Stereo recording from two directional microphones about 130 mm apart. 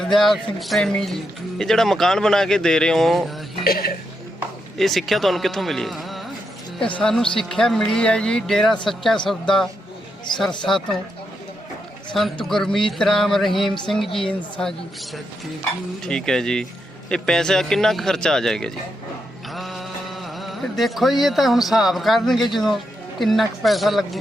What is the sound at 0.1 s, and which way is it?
Speech, centre (ahead or behind).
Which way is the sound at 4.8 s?
Centre (ahead or behind).